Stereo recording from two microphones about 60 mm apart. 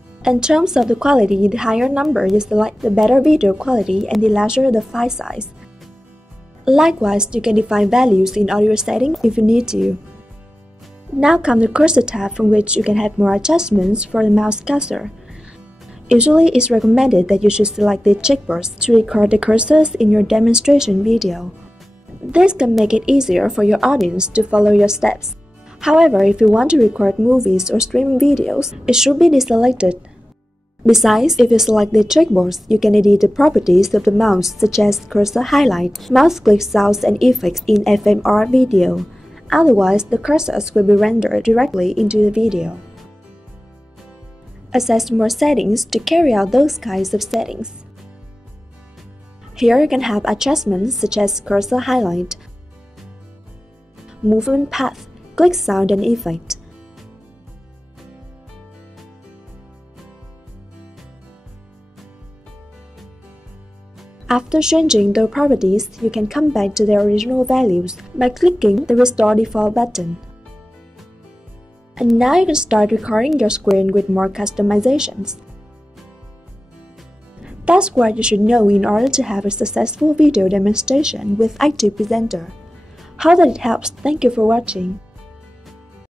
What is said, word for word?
In terms of the quality, the higher number you select, the better video quality and the larger the file size. Likewise, you can define values in audio settings if you need to. Now comes the cursor tab, from which you can have more adjustments for the mouse cursor. Usually, it's recommended that you should select the checkbox to record the cursors in your demonstration video. This can make it easier for your audience to follow your steps. However, if you want to record movies or streaming videos, it should be deselected. Besides, if you select the checkbox, you can edit the properties of the mouse, such as cursor highlight, mouse click sounds and effects in F M R video. Otherwise, the cursors will be rendered directly into the video. Access more settings to carry out those kinds of settings. Here you can have adjustments such as cursor highlight, movement path, click sound and effect. After changing the properties, you can come back to their original values by clicking the Restore Default button. And now you can start recording your screen with more customizations. That's what you should know in order to have a successful video demonstration with Active Presenter. Hope that it helps. Thank you for watching.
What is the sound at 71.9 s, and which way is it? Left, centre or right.
A woman's voice, centre.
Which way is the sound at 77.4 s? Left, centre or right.
Centre.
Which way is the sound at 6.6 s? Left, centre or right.
Centre.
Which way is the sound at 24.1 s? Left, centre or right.
Centre.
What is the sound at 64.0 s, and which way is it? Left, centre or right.
Music, centre.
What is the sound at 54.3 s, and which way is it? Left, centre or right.
A woman's voice, centre.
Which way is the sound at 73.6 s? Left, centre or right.
Centre.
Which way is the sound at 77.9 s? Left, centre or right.
Centre.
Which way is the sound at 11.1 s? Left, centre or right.
Centre.